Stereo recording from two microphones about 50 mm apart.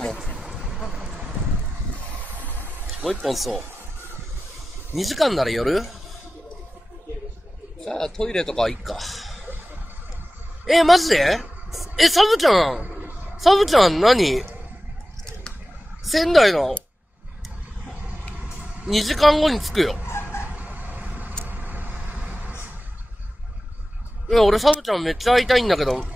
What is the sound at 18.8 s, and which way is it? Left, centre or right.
Speech, centre.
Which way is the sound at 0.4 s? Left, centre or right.
Centre.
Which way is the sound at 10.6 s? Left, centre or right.
Centre.